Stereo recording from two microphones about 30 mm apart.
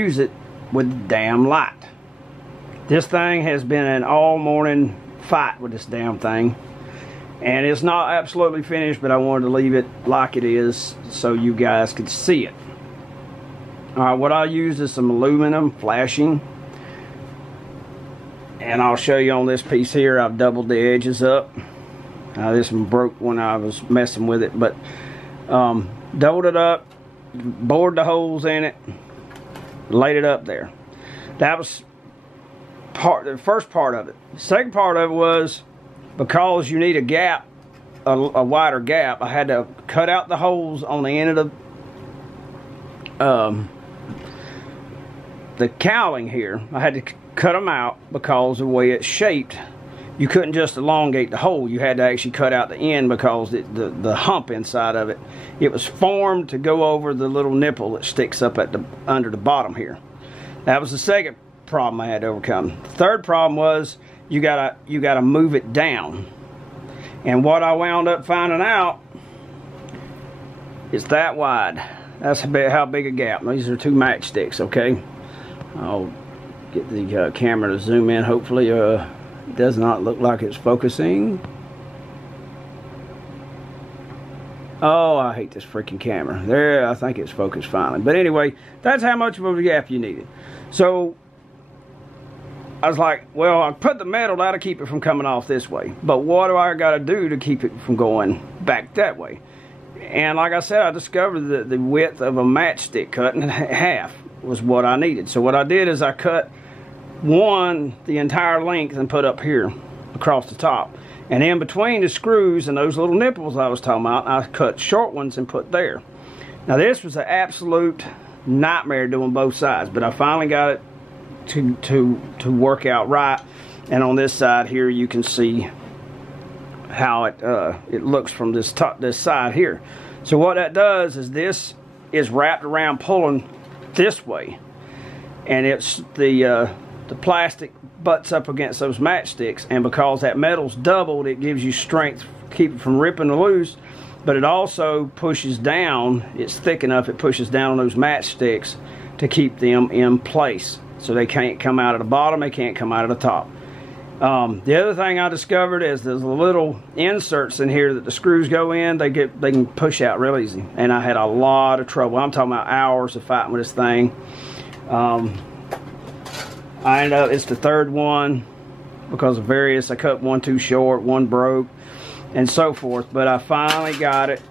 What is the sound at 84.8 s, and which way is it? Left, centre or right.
Speech, centre.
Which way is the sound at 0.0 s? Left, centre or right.
Right.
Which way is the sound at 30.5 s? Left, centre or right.
Right.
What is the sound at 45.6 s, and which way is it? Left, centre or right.
A man's voice, right.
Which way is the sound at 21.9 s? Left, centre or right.
Right.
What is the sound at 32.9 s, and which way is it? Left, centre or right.
A man's voice, right.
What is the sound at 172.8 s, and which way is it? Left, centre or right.
Speech, right.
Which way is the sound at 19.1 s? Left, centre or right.
Right.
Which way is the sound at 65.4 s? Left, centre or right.
Right.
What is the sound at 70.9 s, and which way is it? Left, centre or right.
A man's voice, right.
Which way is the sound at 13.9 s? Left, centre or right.
Right.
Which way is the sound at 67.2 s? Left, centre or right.
Right.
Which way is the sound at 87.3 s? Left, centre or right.
Centre.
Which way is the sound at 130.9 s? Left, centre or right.
Right.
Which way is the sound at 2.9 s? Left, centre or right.
Right.